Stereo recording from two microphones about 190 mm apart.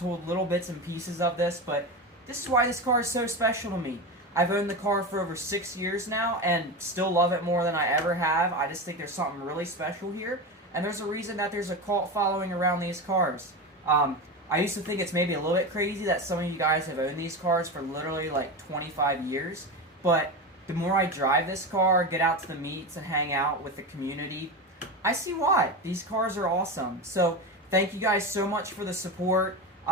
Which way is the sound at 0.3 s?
15° right (ahead or behind).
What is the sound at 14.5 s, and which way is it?
Speech, 15° right (ahead or behind).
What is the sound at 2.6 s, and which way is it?
Speech, 15° right (ahead or behind).